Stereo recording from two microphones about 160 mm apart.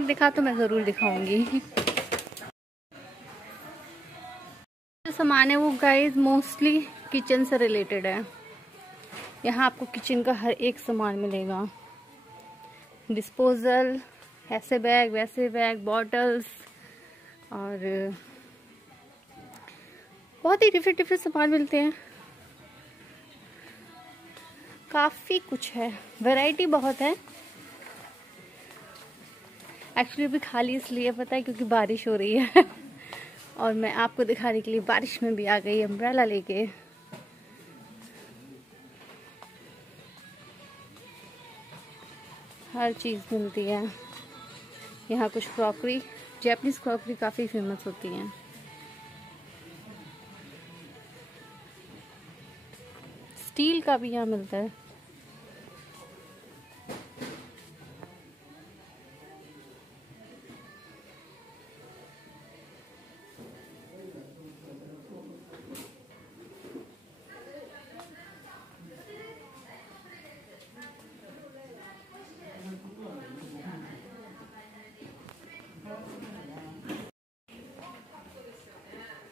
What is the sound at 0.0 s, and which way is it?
Speech, 5° left (ahead or behind).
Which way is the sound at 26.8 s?
5° left (ahead or behind).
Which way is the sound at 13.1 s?
15° left (ahead or behind).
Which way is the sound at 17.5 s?
5° left (ahead or behind).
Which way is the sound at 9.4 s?
10° left (ahead or behind).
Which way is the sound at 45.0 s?
10° left (ahead or behind).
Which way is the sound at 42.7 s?
15° left (ahead or behind).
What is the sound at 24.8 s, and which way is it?
A woman's voice, 15° left (ahead or behind).